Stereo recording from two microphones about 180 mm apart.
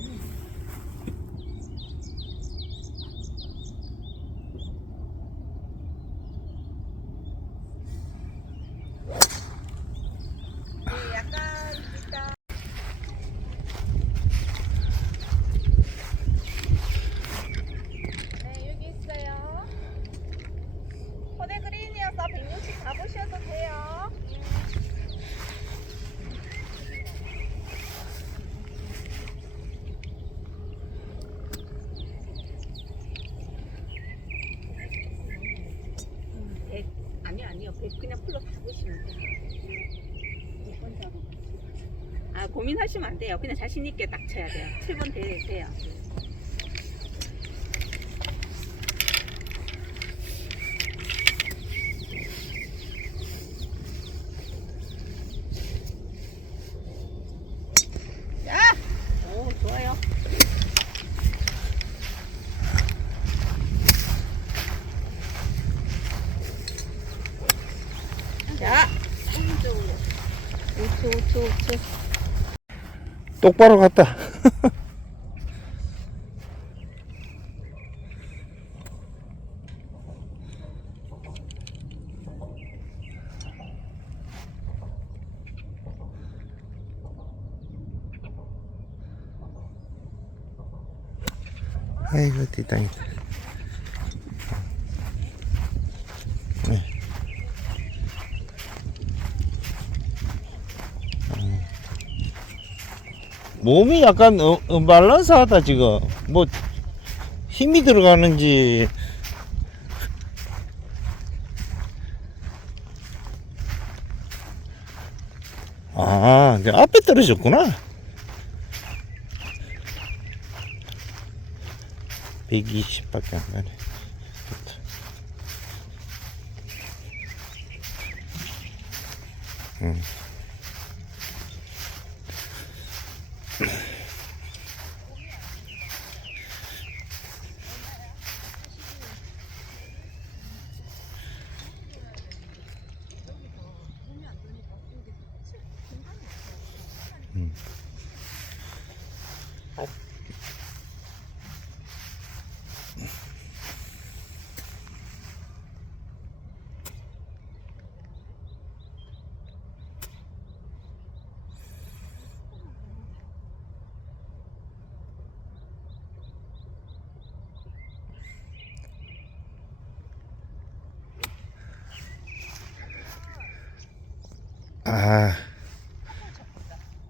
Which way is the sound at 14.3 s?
10° left (ahead or behind).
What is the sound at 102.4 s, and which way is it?
Walk, 5° left (ahead or behind).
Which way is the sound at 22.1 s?
15° right (ahead or behind).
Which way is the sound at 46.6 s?
50° right (ahead or behind).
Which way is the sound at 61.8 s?
30° right (ahead or behind).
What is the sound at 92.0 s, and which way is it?
Speech, 15° left (ahead or behind).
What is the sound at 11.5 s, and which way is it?
Meow, 35° right (ahead or behind).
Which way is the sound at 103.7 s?
35° left (ahead or behind).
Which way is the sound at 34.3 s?
50° right (ahead or behind).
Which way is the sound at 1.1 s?
40° right (ahead or behind).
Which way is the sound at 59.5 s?
40° right (ahead or behind).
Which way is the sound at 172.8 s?
20° left (ahead or behind).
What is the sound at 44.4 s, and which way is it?
Speech, 45° right (ahead or behind).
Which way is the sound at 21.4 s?
15° right (ahead or behind).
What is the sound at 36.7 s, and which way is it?
Vehicle, 45° right (ahead or behind).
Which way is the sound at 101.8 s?
45° left (ahead or behind).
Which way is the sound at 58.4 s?
50° right (ahead or behind).